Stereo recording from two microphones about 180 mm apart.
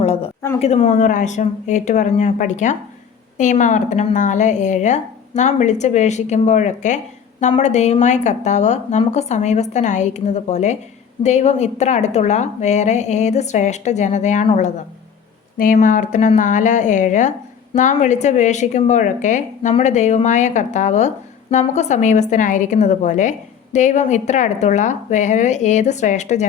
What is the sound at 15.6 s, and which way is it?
A woman's voice, 50° left (ahead or behind).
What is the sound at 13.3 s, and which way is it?
A woman's voice, 40° left (ahead or behind).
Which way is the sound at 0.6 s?
35° left (ahead or behind).